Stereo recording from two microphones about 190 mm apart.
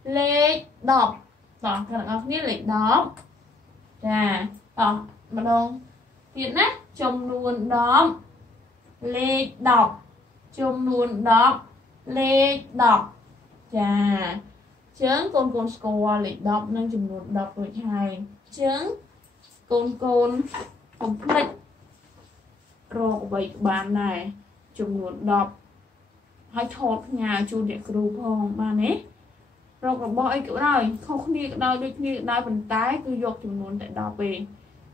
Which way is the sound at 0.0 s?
15° right (ahead or behind).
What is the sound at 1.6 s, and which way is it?
A woman's voice, 15° right (ahead or behind).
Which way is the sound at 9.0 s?
15° right (ahead or behind).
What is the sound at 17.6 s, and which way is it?
A woman's voice, 15° right (ahead or behind).